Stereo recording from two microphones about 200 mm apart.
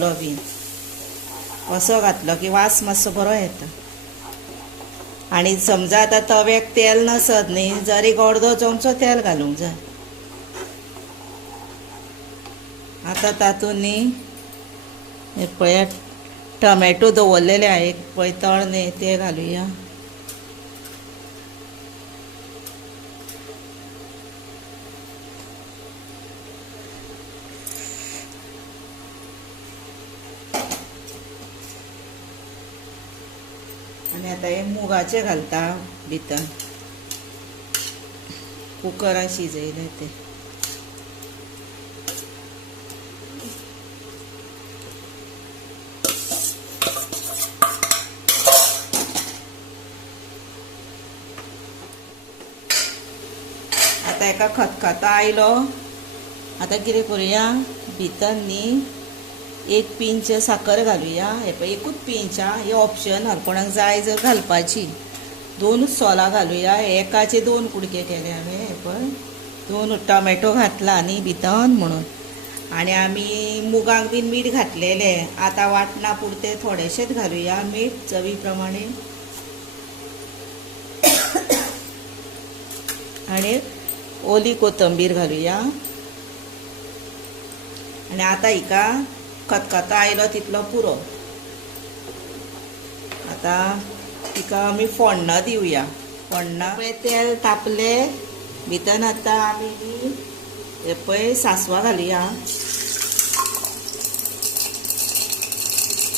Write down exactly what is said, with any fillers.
Bin असो घातलो की वास मातसो बरो येता। आनी समजा आतां तव्याक तेल नसत न्ही जर एक अर्दो चमचो तेल घालूंक जाय। आतां तातूंत न्ही हे पळय टमॅटो दवरलेले हांवें पळय तळने ते घालुया। आनी आतां हे मुगाचे घालता भितर कुकरान शिजयले ते। आतां एका खतखतो आयलो। आतां कितें करुया भितर न्ही एक पिंच साखर घालुया। हे पळय एकूच पिंच हा, हे ऑप्शनल, कोणाक जाय जर घालपाची। दोन सोलां घालुया, एकाचे दोन कुडके केले हांवें। हे पळय दोन टमॅटो घातला न्ही भितर म्हणून। आनी आमी मुगांक बीन मीठ घातलेले। आतां वांटणा पुरते थोडेशेच घालुया मीठ चवी प्रमाणे। आनी ओली कोथंबीर घालुया। आनी आतां हिका खतखतो आयलो तितलो पुरो। आतां तिका आमी फोण्ण दिवया। फोण्ण तेल तापले भितर आतां आमी हे पळय सासवां घालुया।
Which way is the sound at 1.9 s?
45° right (ahead or behind).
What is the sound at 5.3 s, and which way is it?
A woman's voice, 45° right (ahead or behind).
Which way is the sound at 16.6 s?
50° right (ahead or behind).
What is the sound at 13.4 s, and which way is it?
A woman's voice, 50° right (ahead or behind).